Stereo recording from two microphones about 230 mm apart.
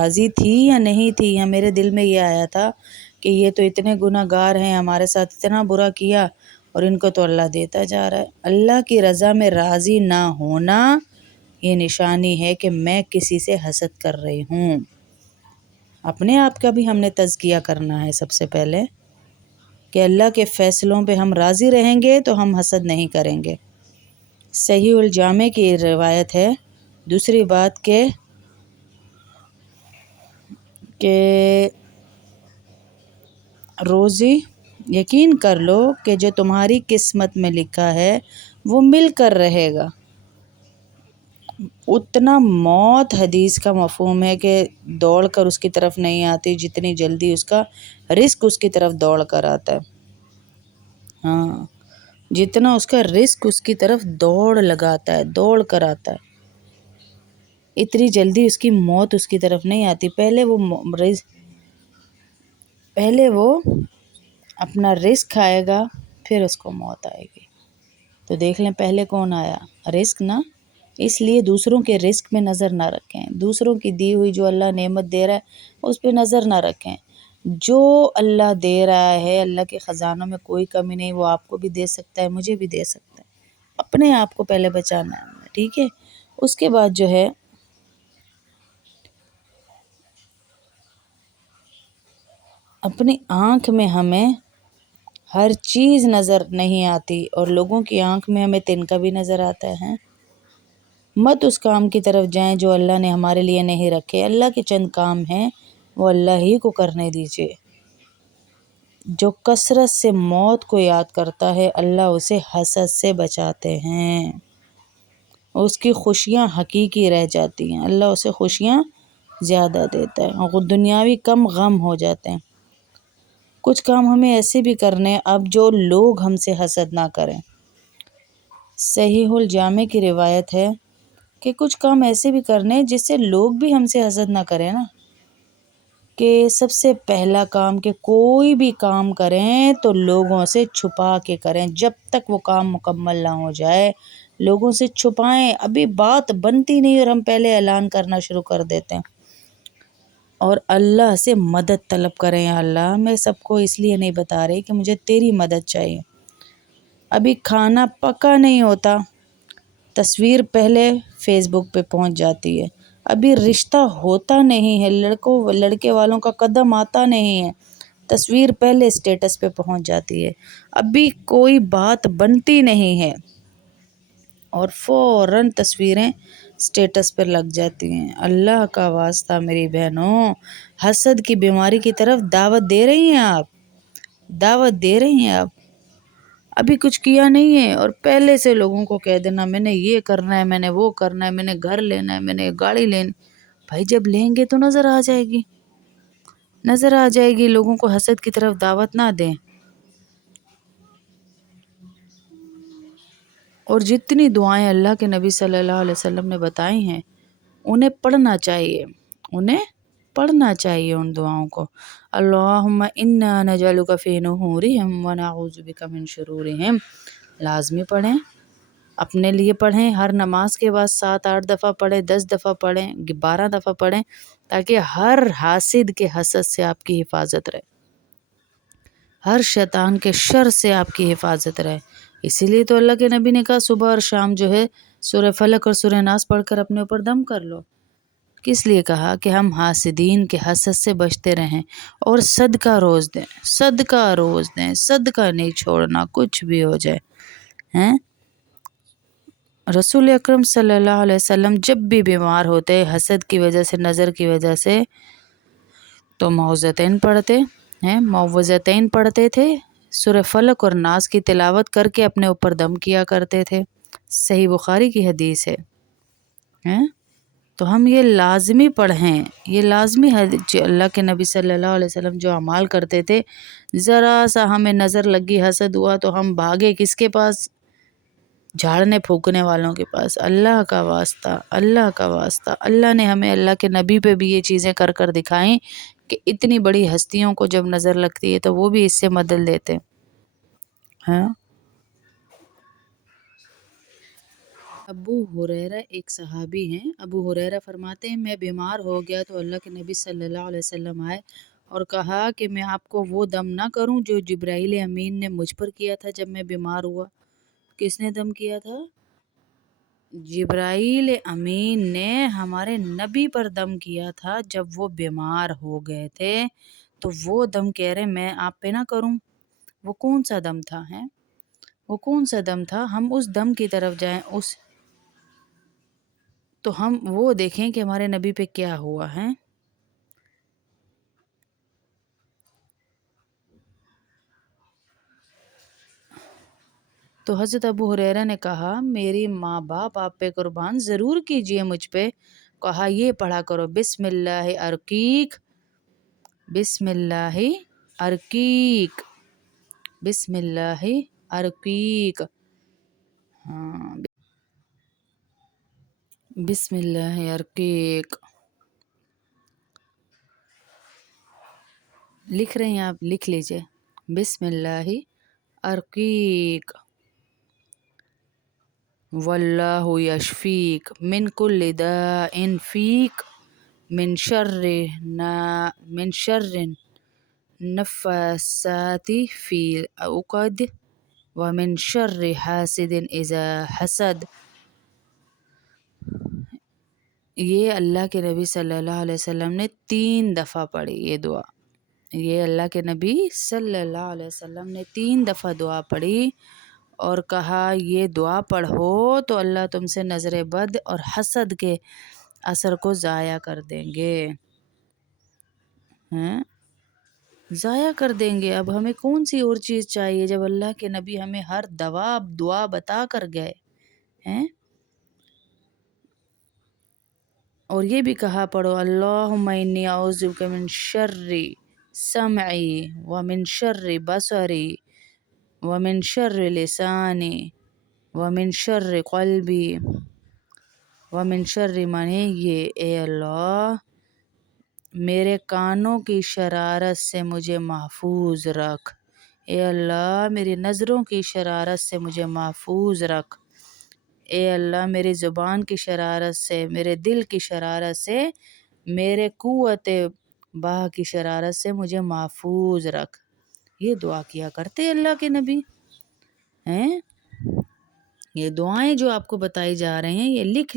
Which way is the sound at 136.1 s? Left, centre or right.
Right.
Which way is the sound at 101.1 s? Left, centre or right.
Right.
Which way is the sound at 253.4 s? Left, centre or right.
Right.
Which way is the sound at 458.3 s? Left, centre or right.
Right.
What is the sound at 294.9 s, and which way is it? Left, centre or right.
Speech, right.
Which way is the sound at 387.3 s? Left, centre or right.
Right.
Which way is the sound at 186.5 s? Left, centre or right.
Right.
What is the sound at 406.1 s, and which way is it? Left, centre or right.
Speech, right.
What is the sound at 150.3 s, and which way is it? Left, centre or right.
Speech, right.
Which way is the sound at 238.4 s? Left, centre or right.
Right.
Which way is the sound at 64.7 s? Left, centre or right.
Right.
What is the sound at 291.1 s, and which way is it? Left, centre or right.
Speech, right.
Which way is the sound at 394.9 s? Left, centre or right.
Right.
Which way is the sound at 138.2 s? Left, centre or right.
Right.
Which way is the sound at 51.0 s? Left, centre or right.
Right.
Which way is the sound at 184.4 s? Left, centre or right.
Right.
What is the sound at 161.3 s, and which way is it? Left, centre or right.
Speech, right.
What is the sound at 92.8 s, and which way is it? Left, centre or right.
Speech, right.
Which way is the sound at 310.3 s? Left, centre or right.
Right.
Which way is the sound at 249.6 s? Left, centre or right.
Right.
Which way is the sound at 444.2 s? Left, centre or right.
Right.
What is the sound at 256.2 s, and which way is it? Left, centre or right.
Speech, right.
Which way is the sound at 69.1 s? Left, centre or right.
Right.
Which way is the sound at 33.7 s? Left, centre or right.
Right.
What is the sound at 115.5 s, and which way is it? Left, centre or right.
Speech, right.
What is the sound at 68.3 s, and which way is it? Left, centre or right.
Speech, right.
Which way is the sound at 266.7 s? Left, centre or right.
Right.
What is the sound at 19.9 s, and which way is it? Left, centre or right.
Speech, right.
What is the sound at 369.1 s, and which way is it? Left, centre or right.
Speech, right.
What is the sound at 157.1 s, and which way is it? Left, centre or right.
Speech, right.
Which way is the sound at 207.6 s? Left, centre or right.
Right.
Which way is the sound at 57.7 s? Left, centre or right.
Right.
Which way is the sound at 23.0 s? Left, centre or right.
Right.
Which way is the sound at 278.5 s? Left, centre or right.
Right.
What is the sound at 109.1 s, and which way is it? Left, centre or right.
Speech, right.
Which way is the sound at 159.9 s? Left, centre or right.
Right.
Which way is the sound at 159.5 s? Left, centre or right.
Right.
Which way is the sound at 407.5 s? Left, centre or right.
Right.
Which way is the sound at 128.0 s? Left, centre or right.
Right.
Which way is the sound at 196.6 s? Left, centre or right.
Right.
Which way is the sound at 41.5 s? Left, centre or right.
Right.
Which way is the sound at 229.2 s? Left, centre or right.
Right.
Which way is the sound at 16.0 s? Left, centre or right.
Right.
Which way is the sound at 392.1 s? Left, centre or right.
Right.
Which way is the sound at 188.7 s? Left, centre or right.
Right.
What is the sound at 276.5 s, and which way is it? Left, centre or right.
Speech, right.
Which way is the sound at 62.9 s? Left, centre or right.
Right.